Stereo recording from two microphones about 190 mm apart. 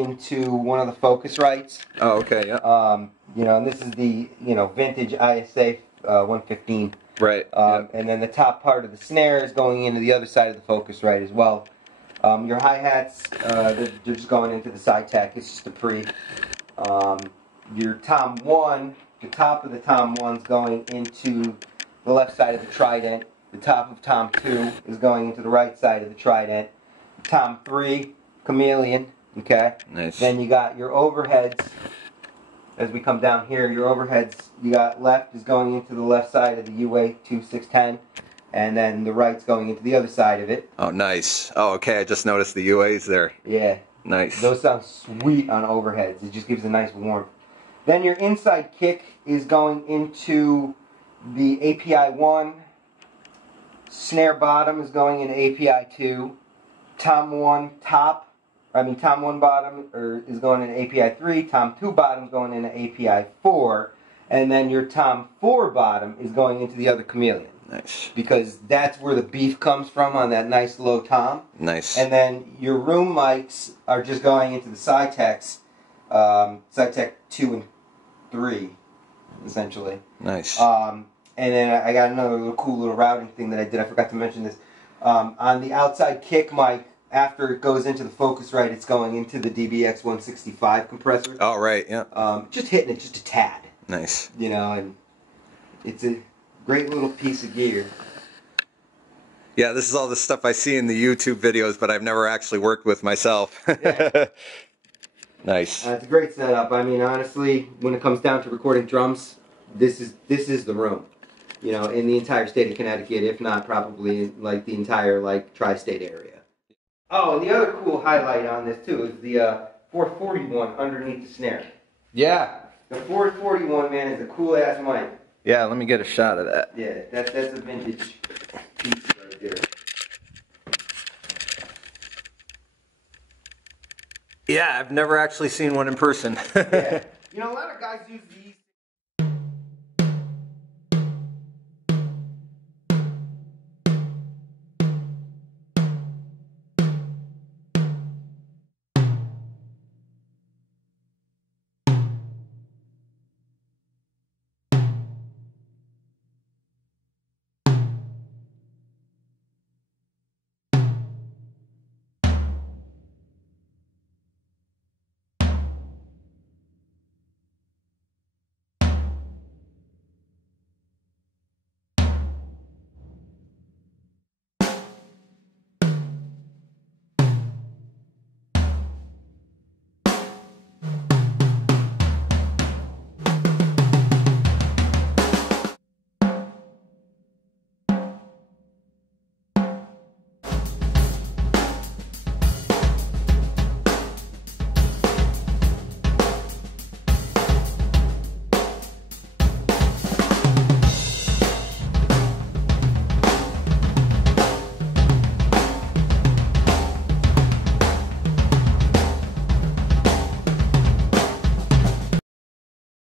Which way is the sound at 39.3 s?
10° right (ahead or behind).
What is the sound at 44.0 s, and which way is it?
Speech, 15° right (ahead or behind).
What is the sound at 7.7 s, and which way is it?
Speech, 25° right (ahead or behind).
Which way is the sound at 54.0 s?
25° right (ahead or behind).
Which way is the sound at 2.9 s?
25° right (ahead or behind).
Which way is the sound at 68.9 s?
10° right (ahead or behind).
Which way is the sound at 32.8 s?
20° right (ahead or behind).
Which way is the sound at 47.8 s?
25° right (ahead or behind).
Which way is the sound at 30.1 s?
15° right (ahead or behind).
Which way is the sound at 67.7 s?
15° right (ahead or behind).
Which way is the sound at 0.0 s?
10° right (ahead or behind).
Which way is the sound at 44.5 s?
25° right (ahead or behind).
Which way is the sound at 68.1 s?
30° right (ahead or behind).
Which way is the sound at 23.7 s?
25° right (ahead or behind).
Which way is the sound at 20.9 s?
5° right (ahead or behind).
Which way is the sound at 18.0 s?
20° right (ahead or behind).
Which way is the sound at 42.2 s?
15° right (ahead or behind).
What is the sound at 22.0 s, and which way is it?
Speech, 25° right (ahead or behind).